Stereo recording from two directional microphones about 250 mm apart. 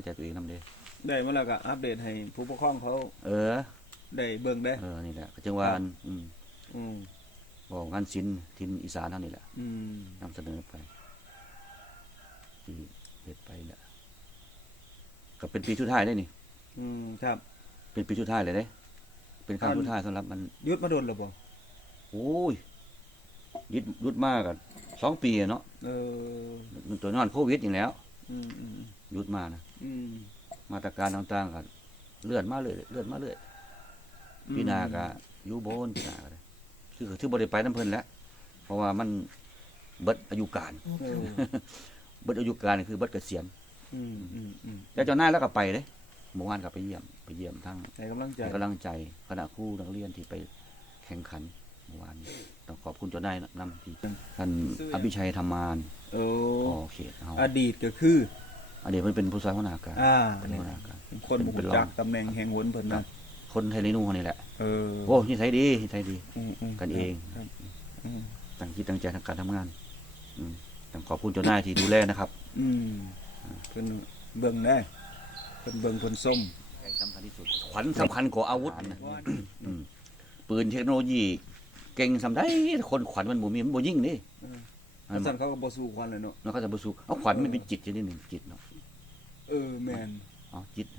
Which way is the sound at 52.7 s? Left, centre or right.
Centre.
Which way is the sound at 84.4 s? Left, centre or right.
Left.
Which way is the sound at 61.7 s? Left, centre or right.
Left.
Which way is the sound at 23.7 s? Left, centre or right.
Centre.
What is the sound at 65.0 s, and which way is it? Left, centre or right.
Speech, centre.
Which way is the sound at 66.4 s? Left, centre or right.
Left.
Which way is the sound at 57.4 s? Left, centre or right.
Left.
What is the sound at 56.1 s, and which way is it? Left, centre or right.
Speech, left.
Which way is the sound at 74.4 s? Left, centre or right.
Left.